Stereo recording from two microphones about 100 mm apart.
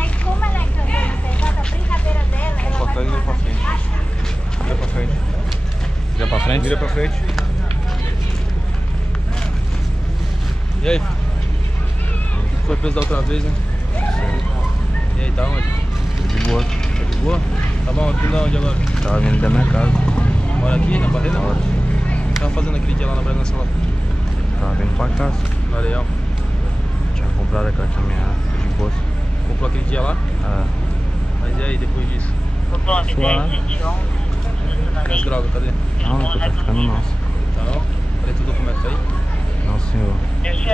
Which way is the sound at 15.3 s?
15° left (ahead or behind).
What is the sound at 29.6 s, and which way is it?
Speech, 10° left (ahead or behind).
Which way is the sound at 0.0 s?
15° left (ahead or behind).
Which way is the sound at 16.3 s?
5° left (ahead or behind).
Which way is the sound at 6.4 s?
20° left (ahead or behind).